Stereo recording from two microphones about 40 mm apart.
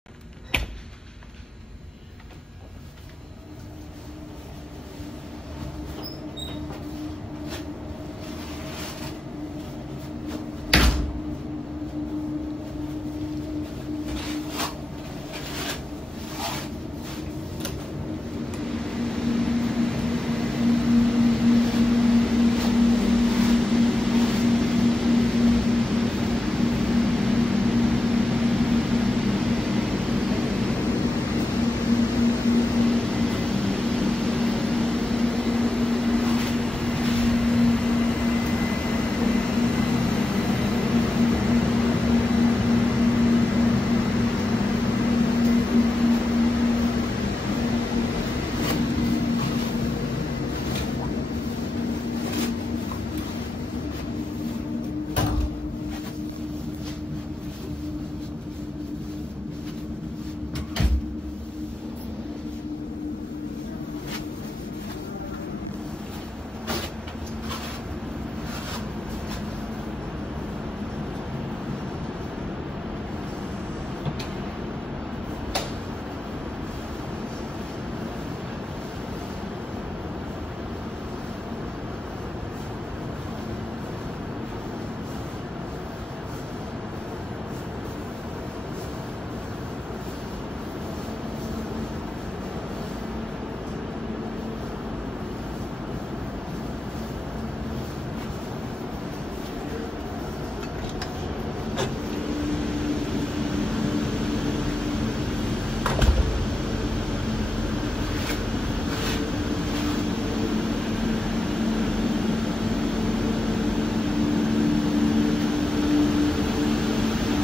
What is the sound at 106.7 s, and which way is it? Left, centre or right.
Vehicle, left.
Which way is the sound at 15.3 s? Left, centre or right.
Left.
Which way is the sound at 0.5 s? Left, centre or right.
Left.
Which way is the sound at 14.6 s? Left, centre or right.
Left.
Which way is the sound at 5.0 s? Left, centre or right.
Left.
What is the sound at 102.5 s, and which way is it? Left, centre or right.
Vehicle, left.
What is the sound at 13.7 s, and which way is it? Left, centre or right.
Vehicle, left.